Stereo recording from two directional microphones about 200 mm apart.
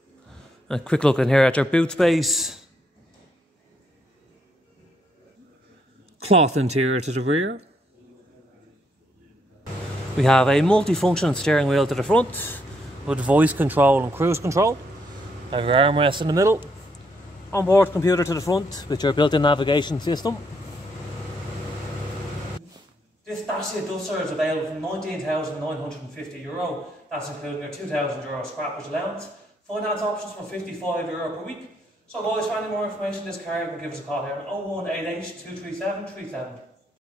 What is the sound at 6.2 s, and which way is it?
Speech, 30° right (ahead or behind).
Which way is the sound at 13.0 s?
5° right (ahead or behind).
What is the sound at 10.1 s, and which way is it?
Speech, centre (ahead or behind).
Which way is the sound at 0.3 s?
5° left (ahead or behind).